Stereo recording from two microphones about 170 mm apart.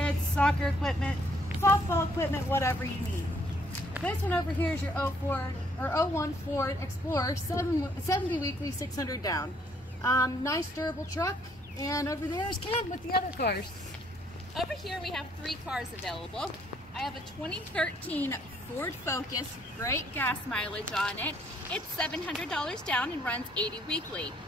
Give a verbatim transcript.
soccer equipment, softball equipment, whatever you need. This one over here is your oh Ford or oh one Ford Explorer, seventy weekly, six hundred down. Um, nice durable truck. And over there is Ken with the other cars. Over here we have three cars available. I have a twenty thirteen Ford Focus, great gas mileage on it. It's seven hundred dollars down and runs eighty weekly.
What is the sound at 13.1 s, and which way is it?
Speech, 70° left (ahead or behind).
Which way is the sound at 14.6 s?
Centre (ahead or behind).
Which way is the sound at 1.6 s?
15° left (ahead or behind).